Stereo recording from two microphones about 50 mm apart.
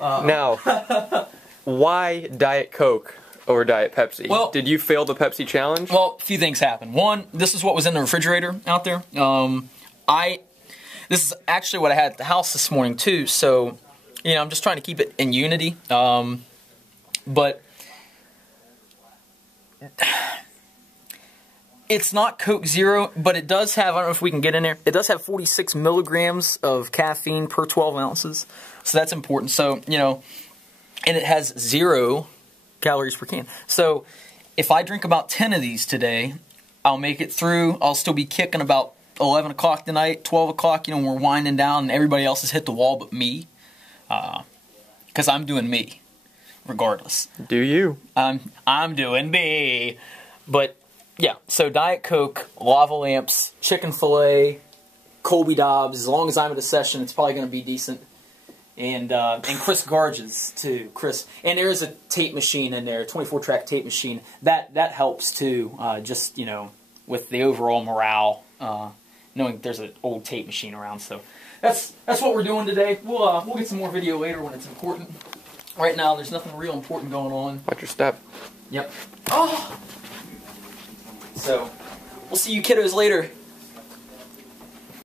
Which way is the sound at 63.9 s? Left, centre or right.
Right.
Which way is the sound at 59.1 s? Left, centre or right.
Right.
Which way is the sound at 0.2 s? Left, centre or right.
Right.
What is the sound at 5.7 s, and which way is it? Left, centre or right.
Speech, right.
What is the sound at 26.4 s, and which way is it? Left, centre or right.
Speech, left.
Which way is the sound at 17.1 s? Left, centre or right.
Centre.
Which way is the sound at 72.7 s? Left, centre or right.
Right.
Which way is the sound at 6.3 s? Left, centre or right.
Centre.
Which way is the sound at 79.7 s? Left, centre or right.
Centre.